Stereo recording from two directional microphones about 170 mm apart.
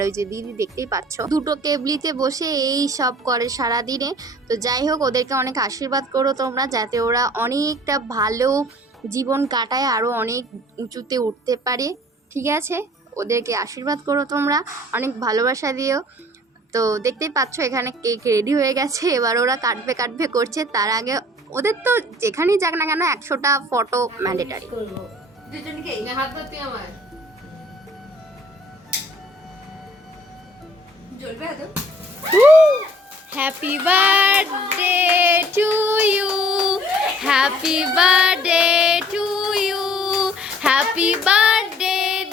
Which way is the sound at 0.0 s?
20° right (ahead or behind).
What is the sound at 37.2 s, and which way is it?
Child singing, 5° right (ahead or behind).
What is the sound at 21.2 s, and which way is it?
Speech, 15° right (ahead or behind).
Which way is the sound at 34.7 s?
10° right (ahead or behind).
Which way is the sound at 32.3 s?
10° right (ahead or behind).